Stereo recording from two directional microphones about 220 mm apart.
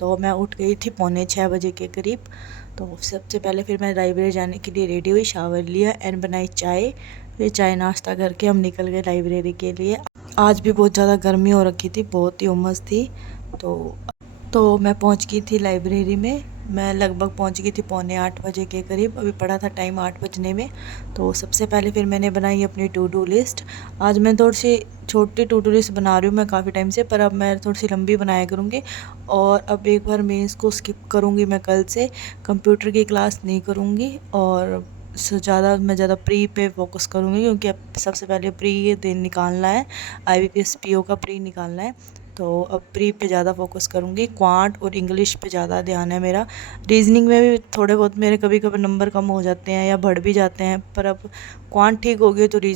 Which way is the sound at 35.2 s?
50° right (ahead or behind).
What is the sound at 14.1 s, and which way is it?
A woman's voice, 50° right (ahead or behind).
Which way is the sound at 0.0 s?
50° right (ahead or behind).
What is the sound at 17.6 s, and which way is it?
Speech, 50° right (ahead or behind).